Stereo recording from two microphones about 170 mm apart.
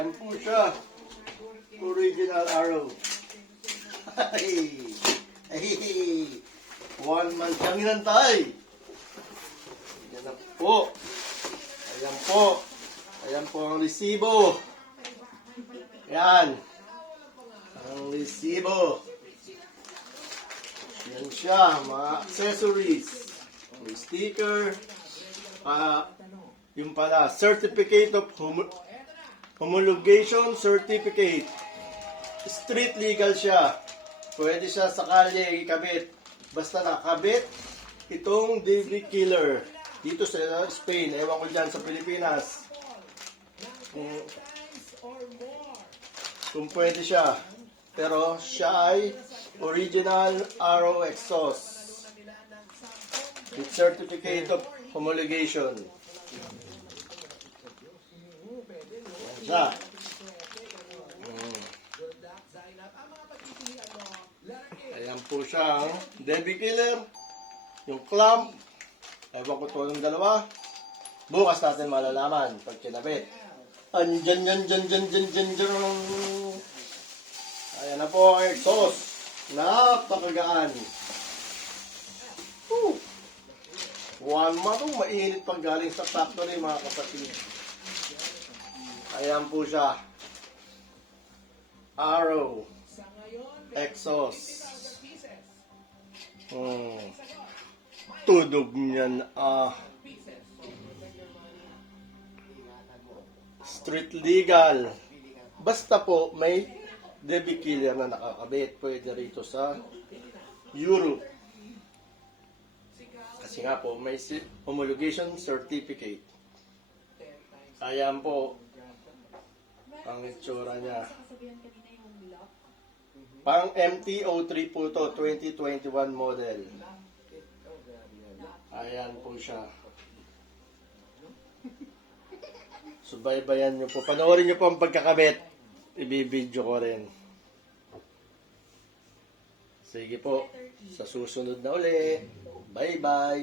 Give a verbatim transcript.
Yan po siya. Original arrow. Ay, ay, one man siyang inantay. Yan na po. Ayan po. Ayan po ang resibo. Yan. Ang resibo. Yan siya. Mga accessories. May sticker. Uh, yung pala, certificate of hom homologation certificate. Street legal siya. Pwede siya sa kalye ikabit. Basta nakabit itong D V killer. Dito sa Spain. Ewan ko dyan sa Pilipinas. Kung, kung pwede siya. Pero siya ay original Arrow exhaust. With certificate of homologation. Yan siya. Ayan po siya, D V killer, yung clamp, ewan ko ito ng dalawa, bukas natin malalaman pag kinabit. Andyan, dyan, dyan, dyan, dyan, dyan, dyan. Ayan na po ang exhaust. Napakagaan. Woo! One month, oh, mainit pag galing sa factory mga kapatid. Ayan po siya. Arrow exhaust. Hmm. Tudog niyan, ah. Street legal. Basta po may D V killer na nakakabit. Pwede rito sa Europe. Kasi nga po may homologation certificate. Ayan po ang itsura niya. Pang M T oh three po to, twenty twenty-one model. Ayan po siya. Subaybayan nyo po. Panoorin nyo po ang pagkakabit. Ibibidyo ko rin. Sige po. Sa susunod na uli. Bye-bye.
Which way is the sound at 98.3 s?
50° right (ahead or behind).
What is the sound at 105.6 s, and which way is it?
Speech, 35° right (ahead or behind).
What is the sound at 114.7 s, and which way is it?
Speech, 35° right (ahead or behind).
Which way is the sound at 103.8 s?
40° right (ahead or behind).